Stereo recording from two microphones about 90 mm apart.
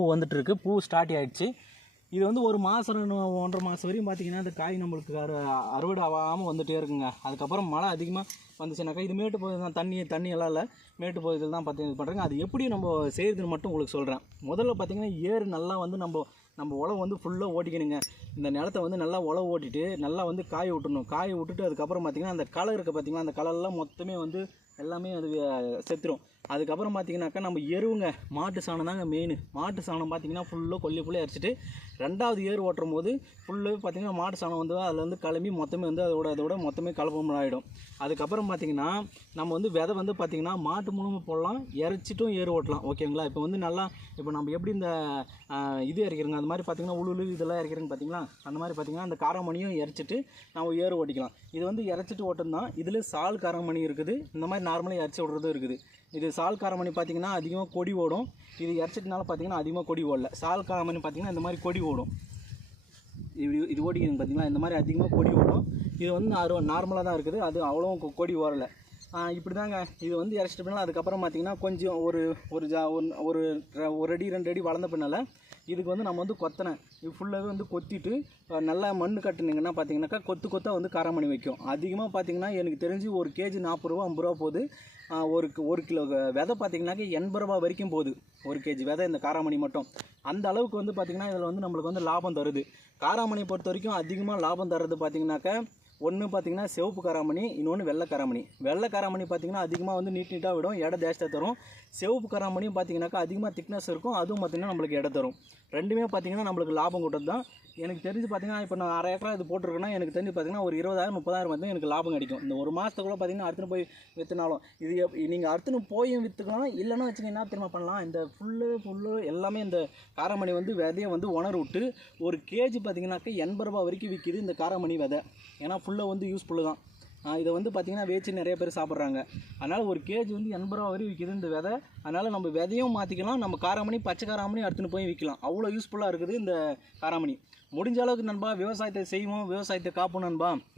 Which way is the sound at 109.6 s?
Centre (ahead or behind).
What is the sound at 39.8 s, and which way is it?
Speech, centre (ahead or behind).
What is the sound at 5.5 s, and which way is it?
Speech, 80° left.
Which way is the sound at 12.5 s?
5° right (ahead or behind).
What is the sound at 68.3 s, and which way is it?
Speech, 45° left (ahead or behind).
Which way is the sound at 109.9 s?
10° right (ahead or behind).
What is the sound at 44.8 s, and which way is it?
Speech, 5° right (ahead or behind).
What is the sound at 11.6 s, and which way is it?
A man's voice, 40° left (ahead or behind).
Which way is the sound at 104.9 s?
20° right (ahead or behind).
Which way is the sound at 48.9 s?
30° right (ahead or behind).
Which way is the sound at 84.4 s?
40° left (ahead or behind).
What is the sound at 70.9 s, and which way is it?
A man's voice, 40° left (ahead or behind).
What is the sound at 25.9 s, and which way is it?
Speech, 15° right (ahead or behind).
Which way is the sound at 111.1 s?
25° left (ahead or behind).